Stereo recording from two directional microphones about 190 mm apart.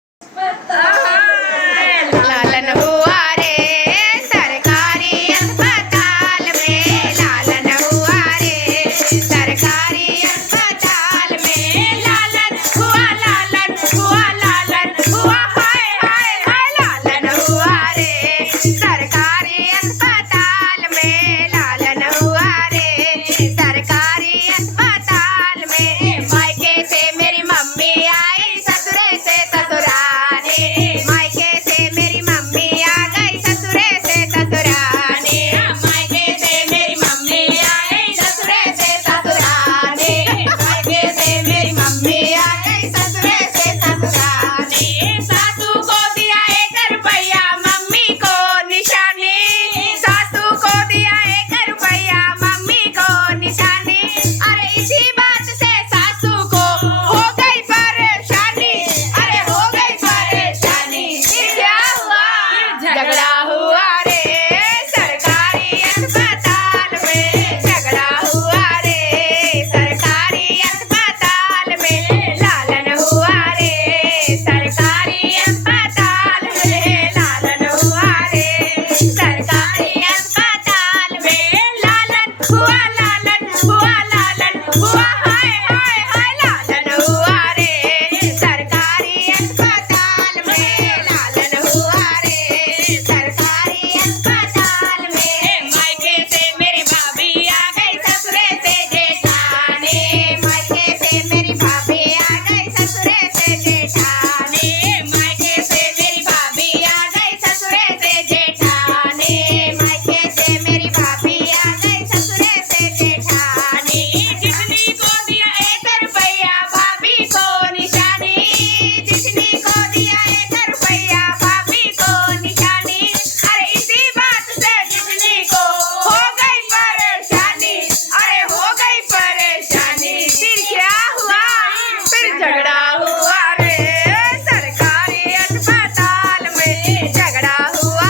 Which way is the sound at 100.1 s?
25° left (ahead or behind).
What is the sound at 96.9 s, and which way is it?
Music, 50° right (ahead or behind).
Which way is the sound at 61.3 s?
Centre (ahead or behind).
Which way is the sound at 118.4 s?
20° left (ahead or behind).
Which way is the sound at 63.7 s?
10° left (ahead or behind).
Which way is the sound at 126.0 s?
10° left (ahead or behind).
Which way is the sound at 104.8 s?
50° right (ahead or behind).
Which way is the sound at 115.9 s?
15° left (ahead or behind).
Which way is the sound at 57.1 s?
5° right (ahead or behind).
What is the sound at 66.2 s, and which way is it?
Music, 5° left (ahead or behind).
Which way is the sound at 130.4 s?
5° left (ahead or behind).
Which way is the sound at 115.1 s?
55° right (ahead or behind).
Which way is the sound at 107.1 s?
20° left (ahead or behind).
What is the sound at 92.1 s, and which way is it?
Music, 20° left (ahead or behind).